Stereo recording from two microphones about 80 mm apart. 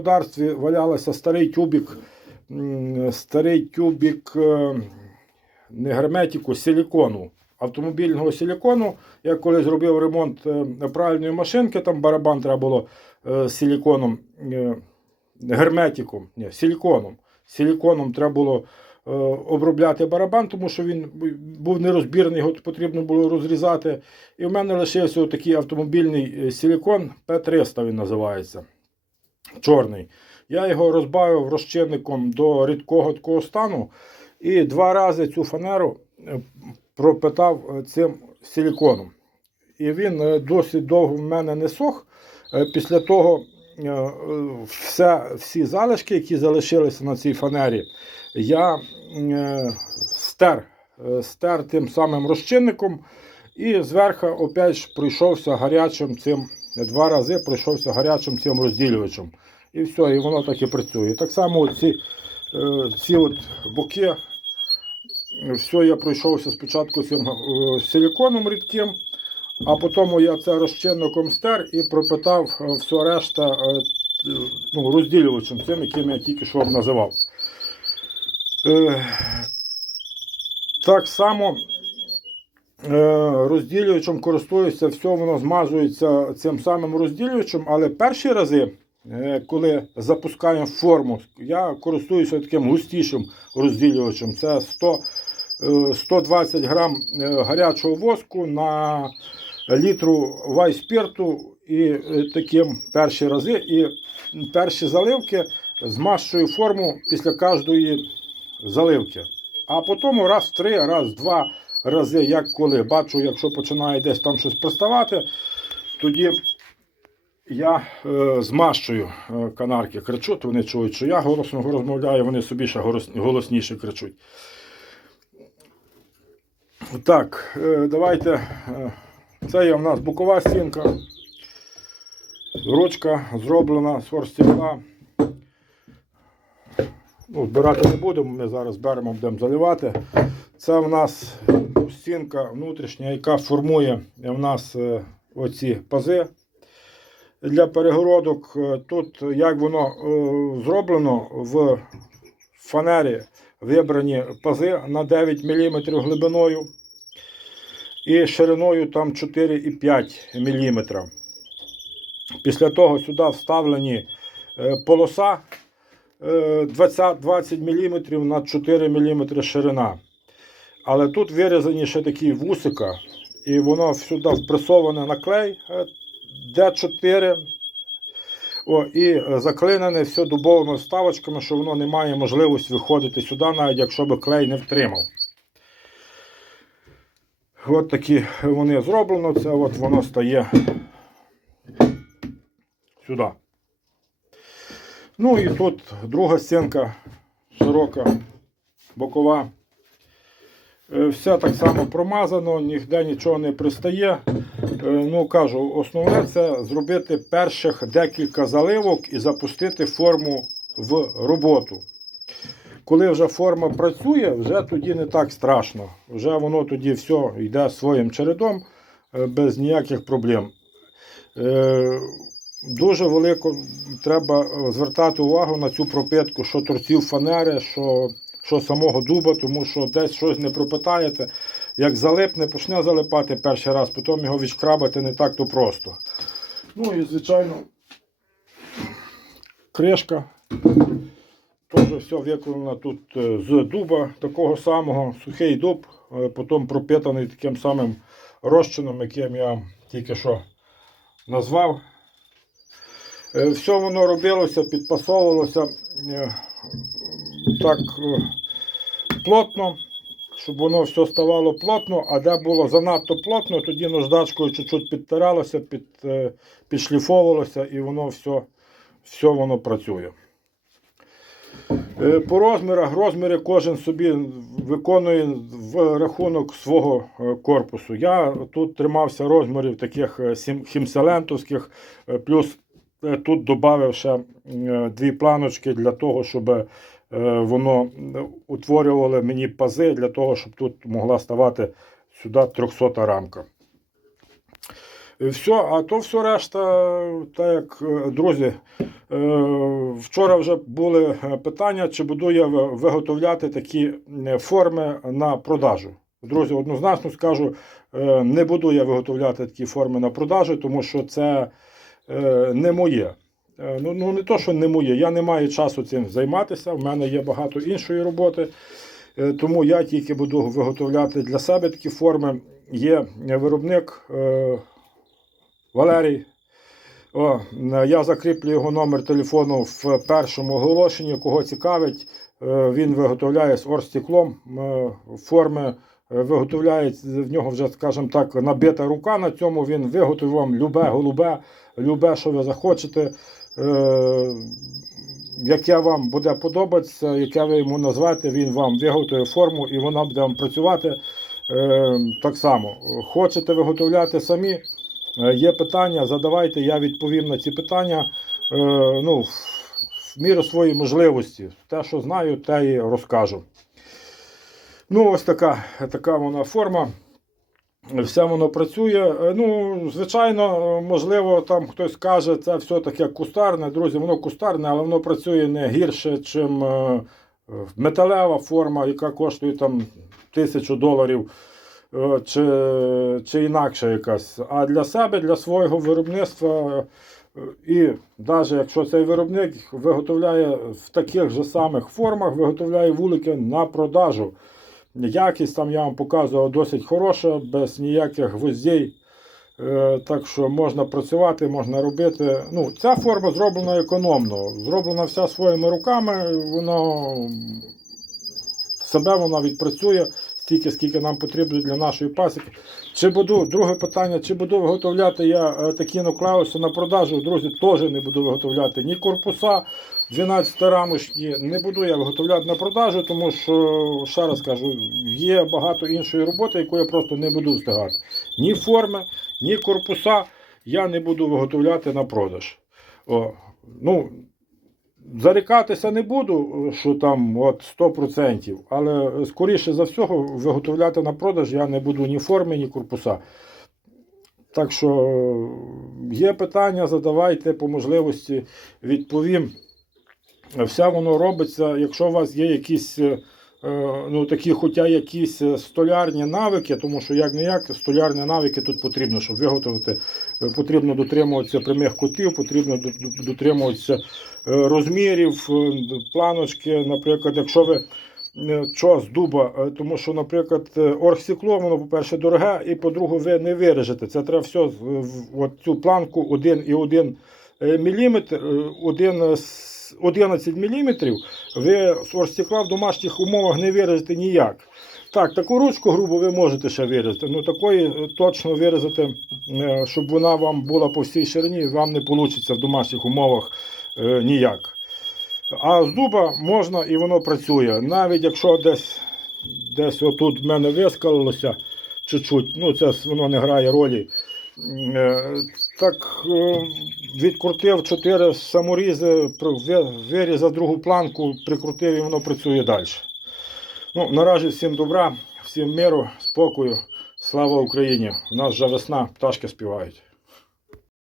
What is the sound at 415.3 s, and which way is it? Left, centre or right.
Speech, right.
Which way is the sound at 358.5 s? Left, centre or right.
Centre.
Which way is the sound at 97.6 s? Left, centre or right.
Centre.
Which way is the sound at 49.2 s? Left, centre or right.
Centre.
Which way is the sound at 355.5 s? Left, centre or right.
Centre.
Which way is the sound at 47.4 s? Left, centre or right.
Centre.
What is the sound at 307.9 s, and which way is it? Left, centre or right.
A man's voice, centre.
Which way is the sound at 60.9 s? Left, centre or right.
Right.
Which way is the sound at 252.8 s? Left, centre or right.
Centre.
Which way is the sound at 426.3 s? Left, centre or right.
Centre.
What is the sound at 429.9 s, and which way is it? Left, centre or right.
Speech, centre.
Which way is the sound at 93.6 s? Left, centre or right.
Centre.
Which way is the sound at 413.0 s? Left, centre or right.
Right.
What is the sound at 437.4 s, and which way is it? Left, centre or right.
Speech, centre.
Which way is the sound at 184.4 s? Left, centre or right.
Centre.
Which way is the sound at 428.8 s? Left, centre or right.
Centre.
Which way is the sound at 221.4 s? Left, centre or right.
Centre.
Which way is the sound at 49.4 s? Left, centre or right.
Right.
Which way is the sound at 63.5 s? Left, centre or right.
Centre.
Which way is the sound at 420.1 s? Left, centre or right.
Centre.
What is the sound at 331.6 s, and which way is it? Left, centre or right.
Speech, centre.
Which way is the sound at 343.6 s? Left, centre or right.
Right.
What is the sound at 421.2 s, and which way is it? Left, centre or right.
Speech, centre.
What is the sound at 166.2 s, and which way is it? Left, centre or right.
Speech, centre.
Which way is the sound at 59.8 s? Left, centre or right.
Centre.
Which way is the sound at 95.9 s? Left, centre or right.
Centre.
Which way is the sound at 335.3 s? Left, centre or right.
Centre.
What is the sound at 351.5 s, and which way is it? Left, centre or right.
Speech, right.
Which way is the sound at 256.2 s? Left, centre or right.
Centre.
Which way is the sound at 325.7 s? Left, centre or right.
Centre.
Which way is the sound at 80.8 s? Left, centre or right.
Centre.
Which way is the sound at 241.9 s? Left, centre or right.
Centre.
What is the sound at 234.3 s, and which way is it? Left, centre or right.
Speech, centre.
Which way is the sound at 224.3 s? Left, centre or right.
Centre.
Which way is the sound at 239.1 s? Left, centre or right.
Right.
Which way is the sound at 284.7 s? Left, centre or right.
Centre.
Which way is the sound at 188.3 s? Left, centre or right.
Centre.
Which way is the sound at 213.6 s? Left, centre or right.
Right.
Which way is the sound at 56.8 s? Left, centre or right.
Right.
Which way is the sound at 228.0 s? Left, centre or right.
Centre.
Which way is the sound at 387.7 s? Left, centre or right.
Centre.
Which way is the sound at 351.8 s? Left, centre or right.
Centre.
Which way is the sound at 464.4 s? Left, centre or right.
Centre.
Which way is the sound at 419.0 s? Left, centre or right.
Right.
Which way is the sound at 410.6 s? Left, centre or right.
Centre.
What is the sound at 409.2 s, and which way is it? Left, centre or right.
Speech, centre.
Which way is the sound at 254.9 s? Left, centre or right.
Right.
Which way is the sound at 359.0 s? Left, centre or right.
Centre.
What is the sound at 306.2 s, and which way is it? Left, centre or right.
Speech, centre.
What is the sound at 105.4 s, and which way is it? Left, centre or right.
Speech, centre.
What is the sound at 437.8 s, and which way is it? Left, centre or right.
Speech, right.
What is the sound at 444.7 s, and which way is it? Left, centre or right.
Speech, centre.